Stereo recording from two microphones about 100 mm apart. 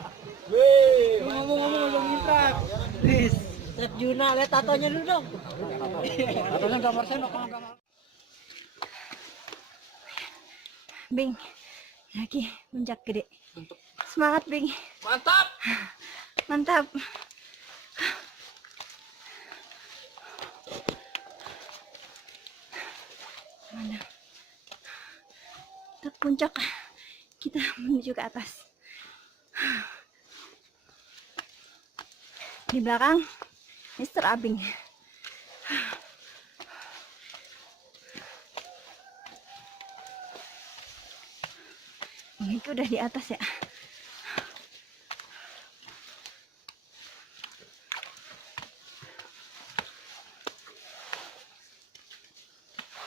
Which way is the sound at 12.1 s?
15° right (ahead or behind).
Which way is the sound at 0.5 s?
65° right (ahead or behind).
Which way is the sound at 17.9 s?
5° left (ahead or behind).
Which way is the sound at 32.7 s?
15° left (ahead or behind).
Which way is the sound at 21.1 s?
90° left.